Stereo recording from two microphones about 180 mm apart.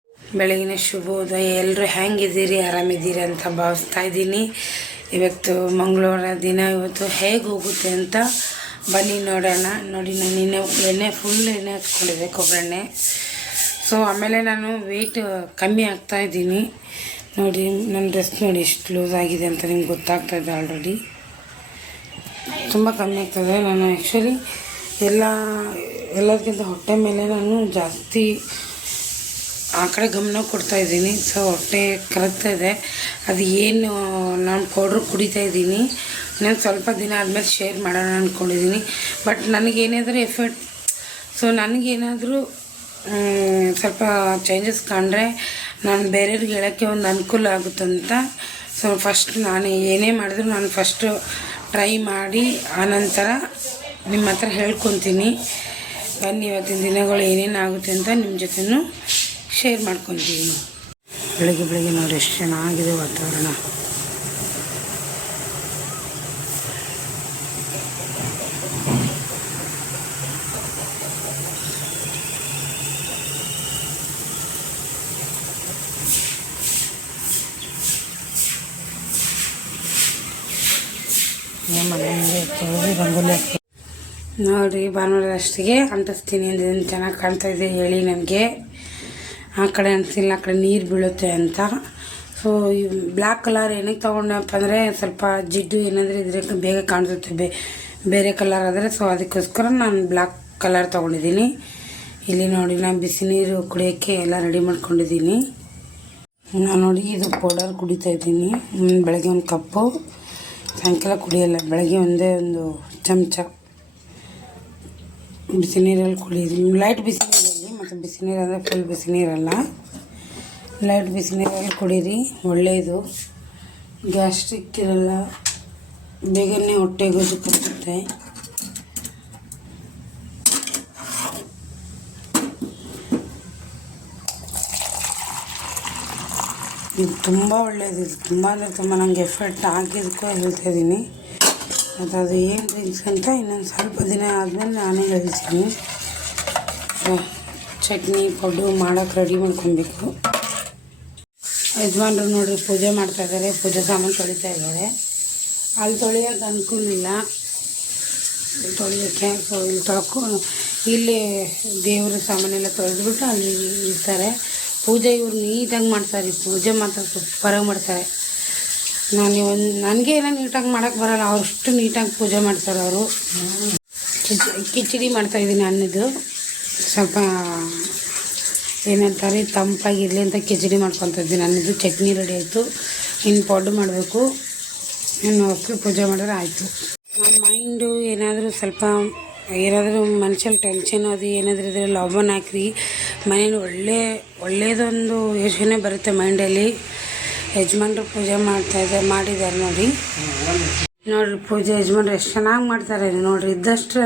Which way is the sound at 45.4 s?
5° left (ahead or behind).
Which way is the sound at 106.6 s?
10° left (ahead or behind).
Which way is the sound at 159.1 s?
Centre (ahead or behind).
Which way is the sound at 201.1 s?
10° left (ahead or behind).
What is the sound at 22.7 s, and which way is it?
Speech, 5° right (ahead or behind).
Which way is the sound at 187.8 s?
Centre (ahead or behind).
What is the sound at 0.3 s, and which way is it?
Speech, 5° left (ahead or behind).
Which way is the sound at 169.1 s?
Centre (ahead or behind).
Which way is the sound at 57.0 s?
5° left (ahead or behind).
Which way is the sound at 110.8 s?
15° left (ahead or behind).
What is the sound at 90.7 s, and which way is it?
Speech, 5° left (ahead or behind).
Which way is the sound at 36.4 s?
5° left (ahead or behind).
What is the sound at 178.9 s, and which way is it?
Speech, 5° right (ahead or behind).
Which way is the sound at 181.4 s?
Centre (ahead or behind).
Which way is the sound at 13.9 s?
5° left (ahead or behind).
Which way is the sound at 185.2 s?
5° right (ahead or behind).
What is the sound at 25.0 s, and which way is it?
Speech, 10° right (ahead or behind).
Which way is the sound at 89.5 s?
5° left (ahead or behind).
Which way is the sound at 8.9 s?
Centre (ahead or behind).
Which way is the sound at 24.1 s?
20° right (ahead or behind).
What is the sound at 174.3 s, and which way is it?
Speech, centre (ahead or behind).